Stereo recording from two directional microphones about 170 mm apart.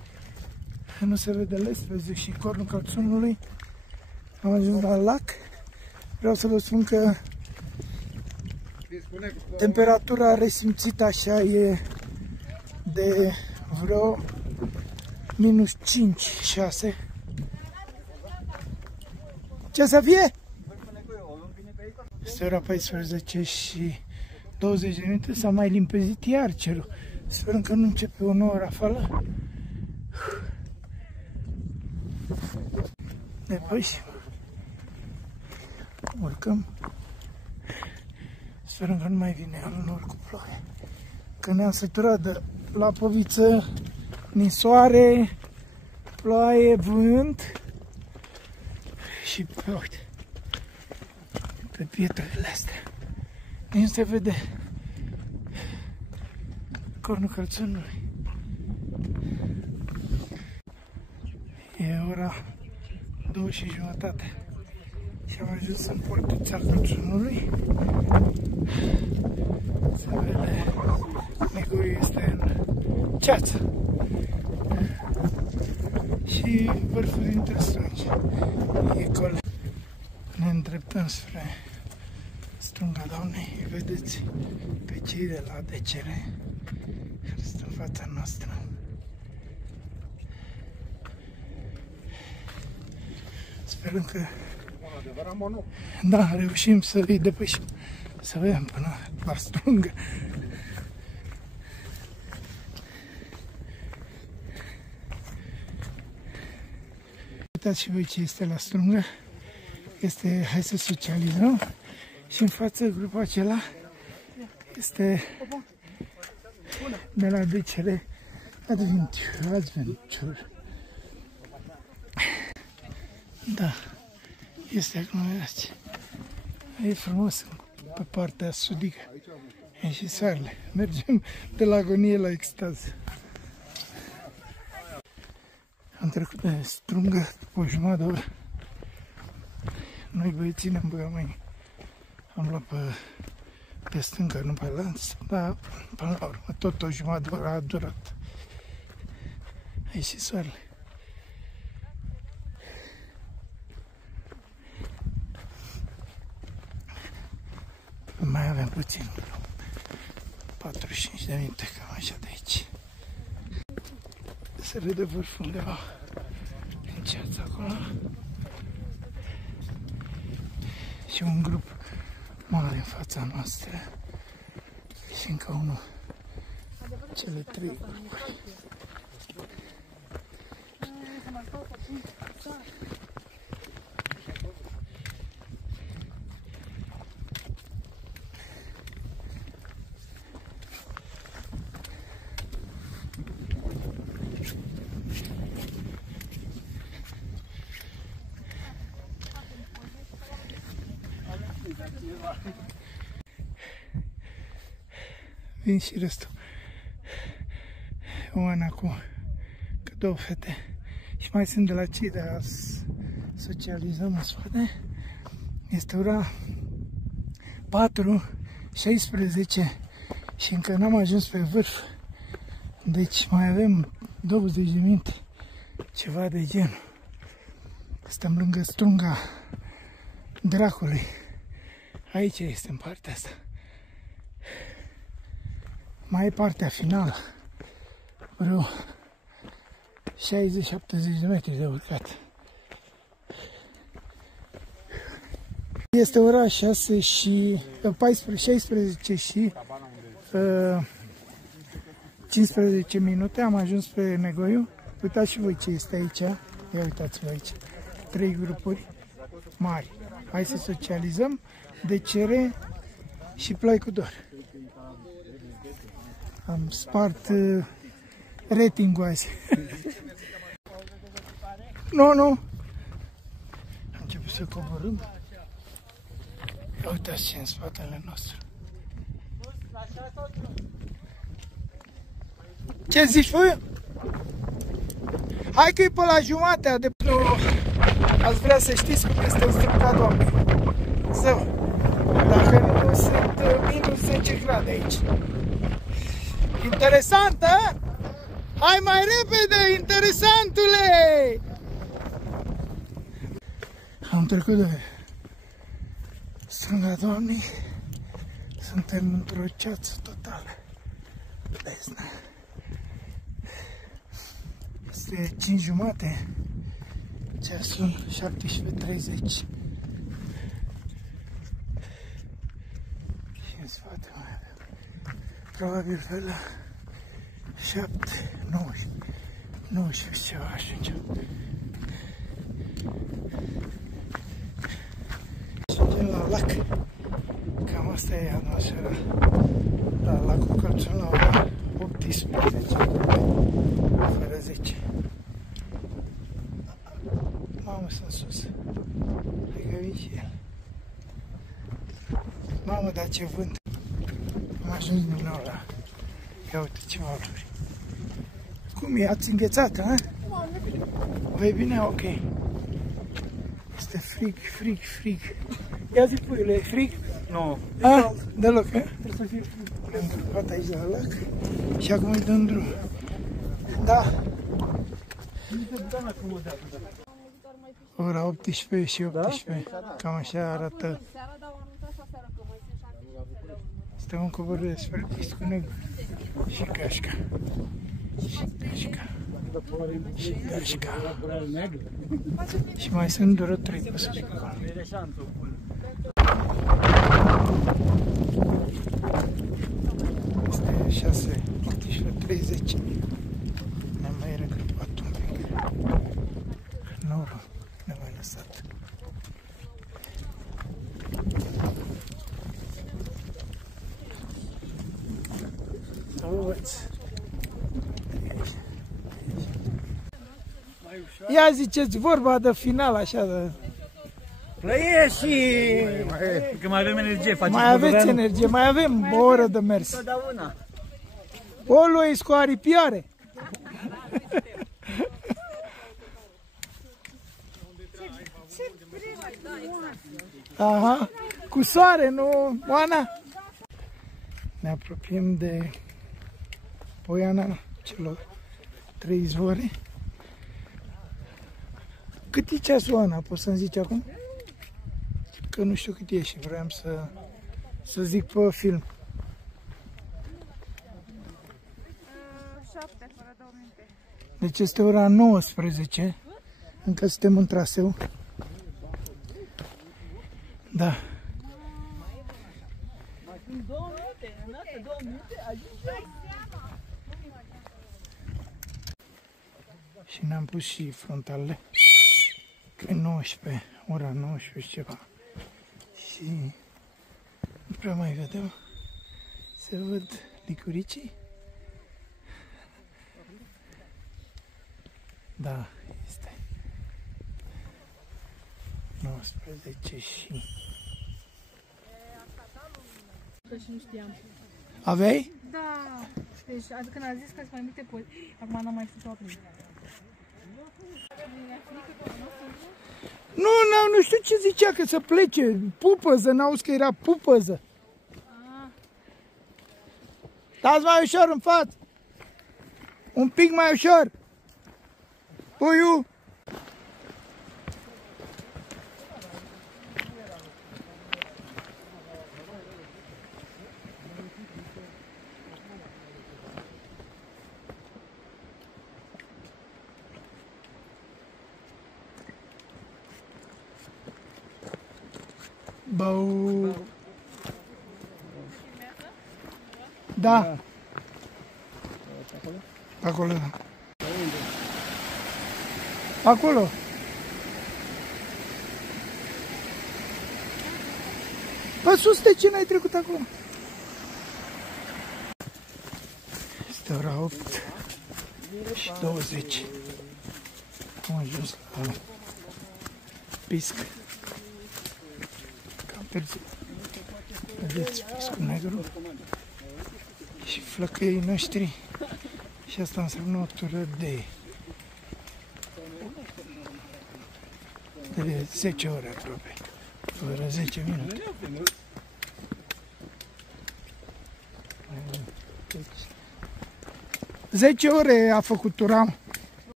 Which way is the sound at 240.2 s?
25° right (ahead or behind).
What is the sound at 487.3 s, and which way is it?
Speech, 5° right (ahead or behind).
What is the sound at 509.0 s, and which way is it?
Speech, 5° left (ahead or behind).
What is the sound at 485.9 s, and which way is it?
Speech, 15° right (ahead or behind).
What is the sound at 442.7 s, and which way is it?
Speech, centre (ahead or behind).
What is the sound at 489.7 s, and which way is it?
Speech, 5° right (ahead or behind).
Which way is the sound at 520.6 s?
Centre (ahead or behind).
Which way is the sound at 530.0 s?
Centre (ahead or behind).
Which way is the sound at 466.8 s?
25° right (ahead or behind).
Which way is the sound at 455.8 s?
Centre (ahead or behind).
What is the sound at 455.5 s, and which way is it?
Speech, centre (ahead or behind).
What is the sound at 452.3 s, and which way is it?
Speech, 10° left (ahead or behind).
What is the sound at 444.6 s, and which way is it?
Speech, 5° right (ahead or behind).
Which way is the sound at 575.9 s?
10° right (ahead or behind).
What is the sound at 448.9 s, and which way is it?
Speech, 15° right (ahead or behind).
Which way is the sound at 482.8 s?
Centre (ahead or behind).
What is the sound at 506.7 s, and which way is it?
Speech, 15° right (ahead or behind).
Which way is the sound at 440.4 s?
Centre (ahead or behind).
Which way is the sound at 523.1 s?
10° right (ahead or behind).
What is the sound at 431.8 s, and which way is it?
Speech, centre (ahead or behind).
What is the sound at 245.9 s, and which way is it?
Speech, 20° right (ahead or behind).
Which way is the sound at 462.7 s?
15° right (ahead or behind).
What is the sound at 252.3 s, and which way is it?
Speech, 15° right (ahead or behind).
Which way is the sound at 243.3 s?
35° right (ahead or behind).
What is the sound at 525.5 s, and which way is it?
Speech, centre (ahead or behind).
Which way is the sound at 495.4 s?
Centre (ahead or behind).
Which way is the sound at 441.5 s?
10° right (ahead or behind).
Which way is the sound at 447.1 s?
10° right (ahead or behind).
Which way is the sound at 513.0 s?
Centre (ahead or behind).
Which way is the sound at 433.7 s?
Centre (ahead or behind).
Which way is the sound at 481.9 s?
25° right (ahead or behind).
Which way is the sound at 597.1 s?
5° right (ahead or behind).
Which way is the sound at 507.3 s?
Centre (ahead or behind).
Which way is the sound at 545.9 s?
Centre (ahead or behind).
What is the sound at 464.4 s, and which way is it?
Speech, 20° right (ahead or behind).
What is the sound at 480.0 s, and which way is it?
Speech, 5° right (ahead or behind).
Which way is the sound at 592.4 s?
55° right (ahead or behind).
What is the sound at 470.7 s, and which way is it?
Speech, 10° right (ahead or behind).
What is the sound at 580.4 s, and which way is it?
Speech, centre (ahead or behind).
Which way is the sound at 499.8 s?
10° right (ahead or behind).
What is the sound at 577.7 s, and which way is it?
Speech, centre (ahead or behind).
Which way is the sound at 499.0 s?
10° right (ahead or behind).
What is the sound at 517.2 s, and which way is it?
Speech, 10° left (ahead or behind).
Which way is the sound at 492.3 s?
Centre (ahead or behind).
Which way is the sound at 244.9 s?
20° right (ahead or behind).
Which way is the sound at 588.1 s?
Centre (ahead or behind).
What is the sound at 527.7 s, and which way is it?
Clip-clop, 10° right (ahead or behind).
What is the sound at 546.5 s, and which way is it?
Humming, 15° right (ahead or behind).